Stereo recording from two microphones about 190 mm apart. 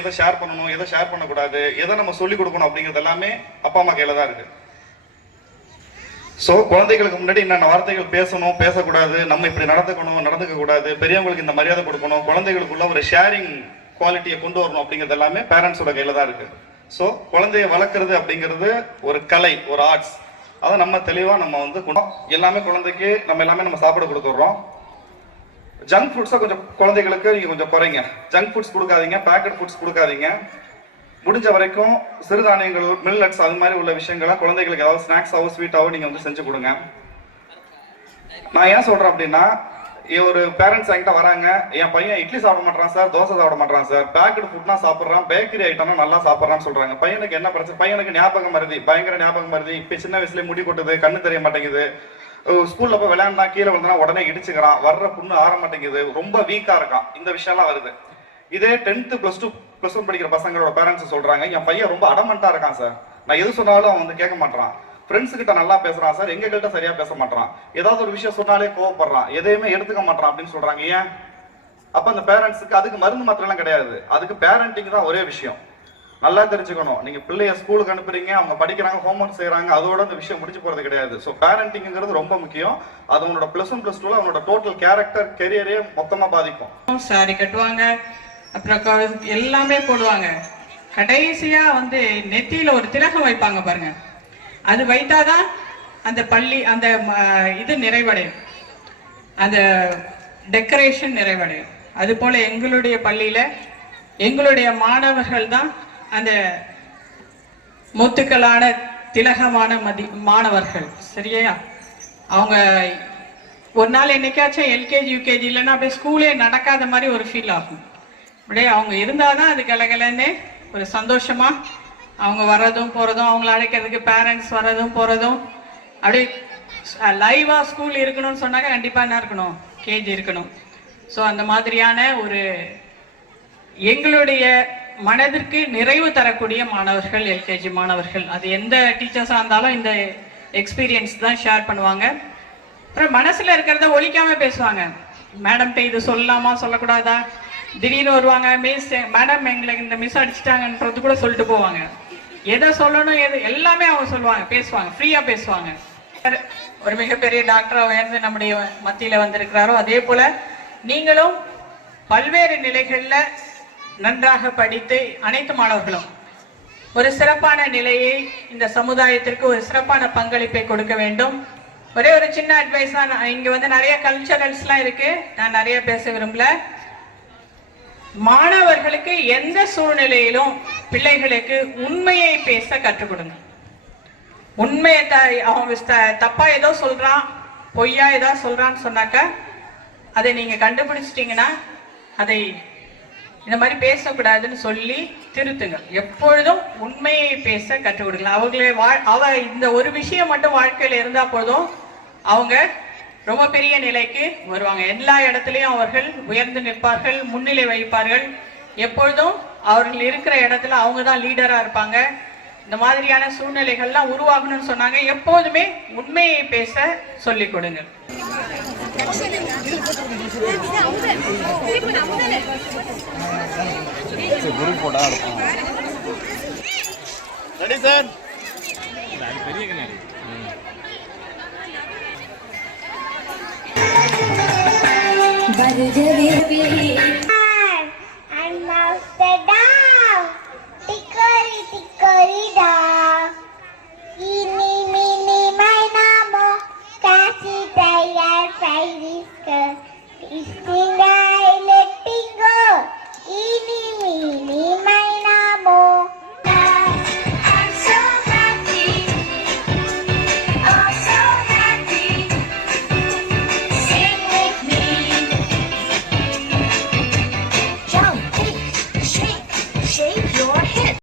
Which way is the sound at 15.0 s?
55° left (ahead or behind).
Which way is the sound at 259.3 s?
50° left (ahead or behind).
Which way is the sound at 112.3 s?
55° left (ahead or behind).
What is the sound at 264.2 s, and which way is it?
Music, 50° left (ahead or behind).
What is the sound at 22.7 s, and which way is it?
A man's voice, 70° left (ahead or behind).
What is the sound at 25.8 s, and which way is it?
A man's voice, 70° left (ahead or behind).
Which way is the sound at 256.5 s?
45° left (ahead or behind).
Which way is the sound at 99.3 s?
55° left (ahead or behind).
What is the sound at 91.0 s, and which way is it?
Speech, 60° left (ahead or behind).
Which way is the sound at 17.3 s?
65° left (ahead or behind).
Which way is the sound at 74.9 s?
75° left (ahead or behind).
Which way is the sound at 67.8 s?
70° left (ahead or behind).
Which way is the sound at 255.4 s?
30° right (ahead or behind).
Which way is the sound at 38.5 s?
70° left (ahead or behind).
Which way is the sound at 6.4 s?
60° left (ahead or behind).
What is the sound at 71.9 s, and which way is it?
A man's voice, 70° left (ahead or behind).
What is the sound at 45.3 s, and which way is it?
Speech, 70° left (ahead or behind).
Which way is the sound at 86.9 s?
60° left (ahead or behind).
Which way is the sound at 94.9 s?
60° left (ahead or behind).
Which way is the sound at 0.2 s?
65° left (ahead or behind).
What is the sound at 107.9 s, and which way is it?
Speech, 60° left (ahead or behind).